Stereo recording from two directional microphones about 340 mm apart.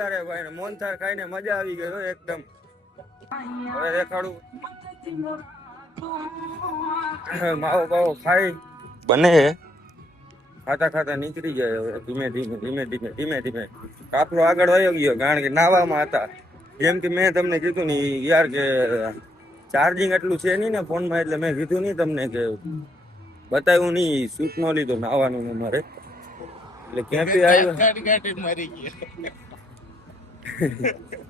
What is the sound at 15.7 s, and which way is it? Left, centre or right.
A man's voice, centre.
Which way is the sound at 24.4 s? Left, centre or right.
Right.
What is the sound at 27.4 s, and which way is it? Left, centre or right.
Speech, left.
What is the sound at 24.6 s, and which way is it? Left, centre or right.
Speech, centre.